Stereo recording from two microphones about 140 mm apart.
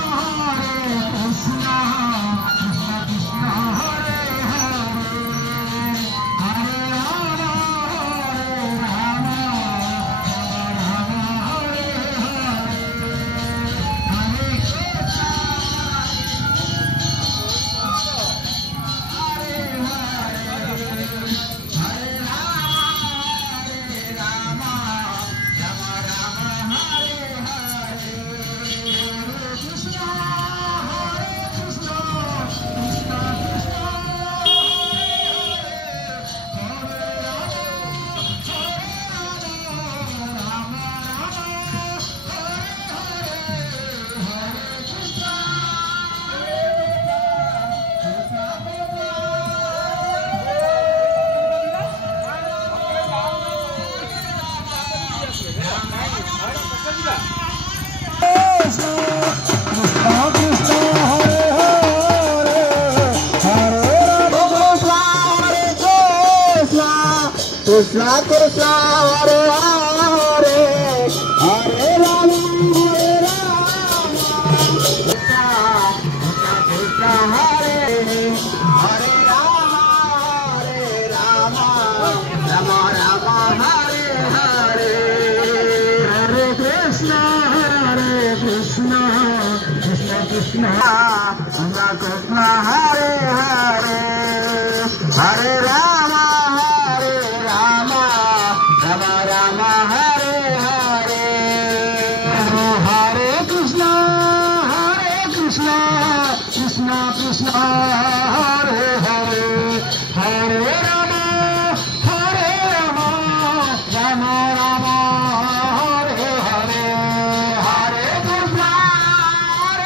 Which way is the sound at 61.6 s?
10° left (ahead or behind).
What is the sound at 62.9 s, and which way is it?
Music, 35° left (ahead or behind).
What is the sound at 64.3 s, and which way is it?
Music, 5° right (ahead or behind).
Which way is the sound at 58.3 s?
10° right (ahead or behind).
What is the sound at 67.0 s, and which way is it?
Music, centre (ahead or behind).